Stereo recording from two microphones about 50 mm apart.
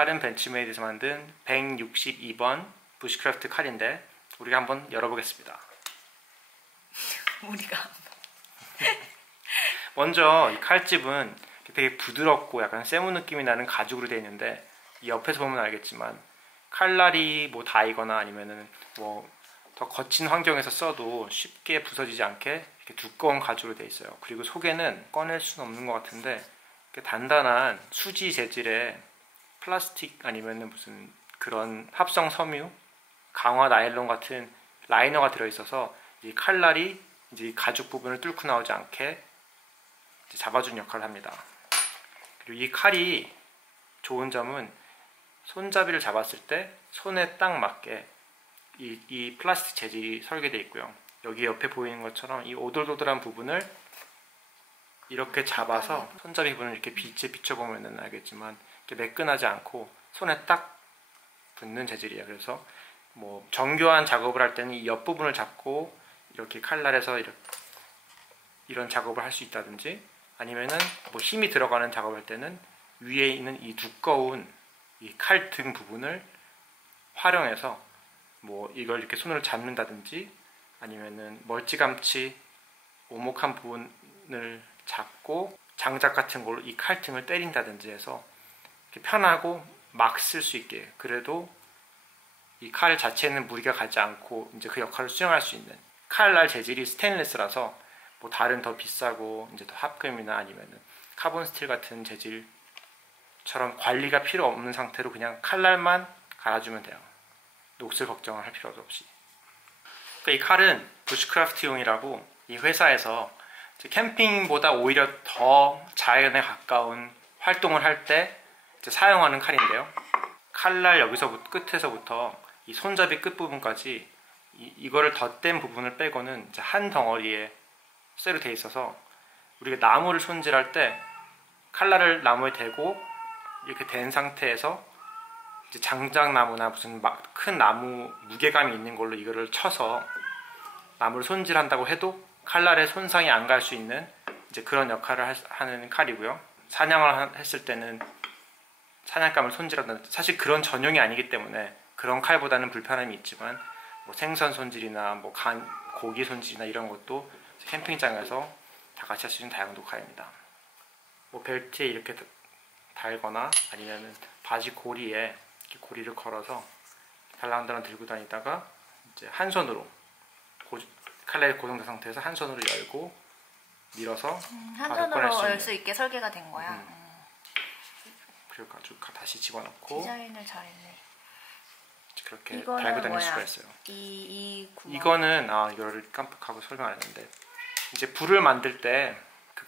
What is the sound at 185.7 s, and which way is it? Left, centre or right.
Speech, centre.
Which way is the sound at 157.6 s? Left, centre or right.
Right.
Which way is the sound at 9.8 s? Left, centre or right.
Right.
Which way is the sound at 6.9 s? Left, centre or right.
Left.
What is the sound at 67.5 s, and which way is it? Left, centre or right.
Keys jangling, centre.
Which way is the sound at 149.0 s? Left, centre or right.
Right.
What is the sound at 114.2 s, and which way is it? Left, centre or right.
Speech, right.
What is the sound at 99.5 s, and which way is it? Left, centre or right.
Speech, right.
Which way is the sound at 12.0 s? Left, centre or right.
Right.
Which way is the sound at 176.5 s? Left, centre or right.
Centre.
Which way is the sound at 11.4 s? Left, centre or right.
Right.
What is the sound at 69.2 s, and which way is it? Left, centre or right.
Speech, right.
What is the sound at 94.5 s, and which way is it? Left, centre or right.
Speech, right.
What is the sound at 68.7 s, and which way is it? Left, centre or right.
Speech, right.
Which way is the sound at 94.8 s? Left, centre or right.
Right.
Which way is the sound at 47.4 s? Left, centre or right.
Right.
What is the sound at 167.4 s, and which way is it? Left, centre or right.
Speech, right.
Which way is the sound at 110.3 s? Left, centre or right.
Right.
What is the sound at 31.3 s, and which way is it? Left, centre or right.
Speech, right.